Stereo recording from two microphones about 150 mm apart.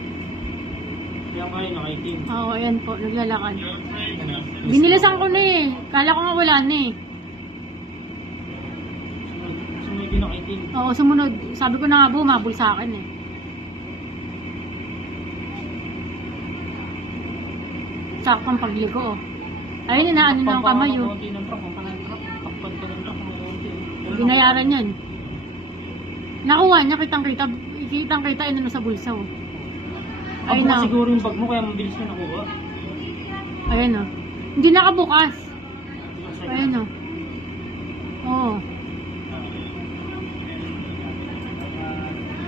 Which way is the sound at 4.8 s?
25° right (ahead or behind).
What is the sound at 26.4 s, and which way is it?
A woman's voice, 25° right (ahead or behind).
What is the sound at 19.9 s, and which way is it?
A woman's voice, 25° right (ahead or behind).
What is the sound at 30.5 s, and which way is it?
A woman's voice, 25° right (ahead or behind).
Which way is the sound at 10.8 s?
25° right (ahead or behind).